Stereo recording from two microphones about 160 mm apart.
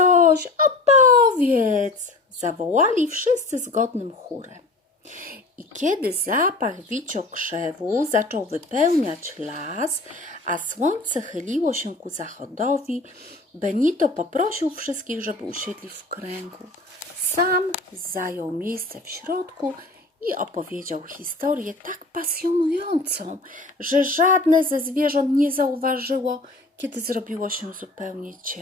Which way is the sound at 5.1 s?
55° right (ahead or behind).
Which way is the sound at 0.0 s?
55° right (ahead or behind).